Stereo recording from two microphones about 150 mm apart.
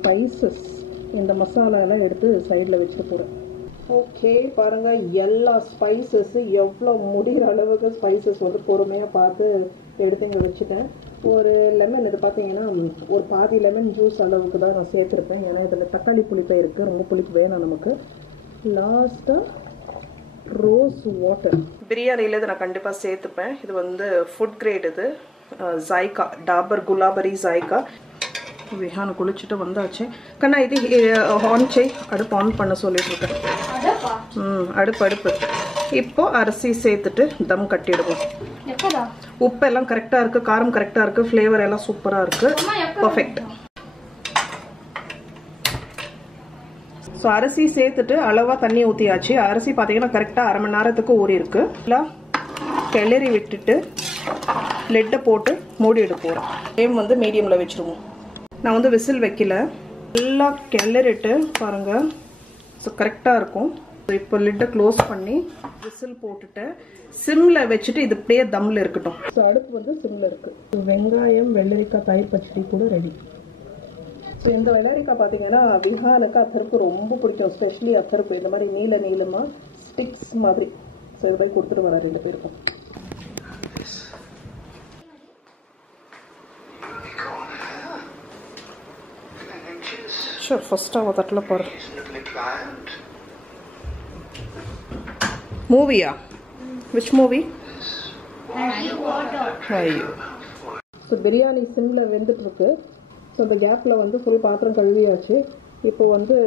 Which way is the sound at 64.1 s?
5° left (ahead or behind).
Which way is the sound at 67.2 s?
10° left (ahead or behind).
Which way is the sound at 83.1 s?
10° right (ahead or behind).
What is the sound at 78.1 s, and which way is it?
Speech, 40° left (ahead or behind).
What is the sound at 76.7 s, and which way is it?
Speech, 60° left (ahead or behind).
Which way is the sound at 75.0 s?
35° left (ahead or behind).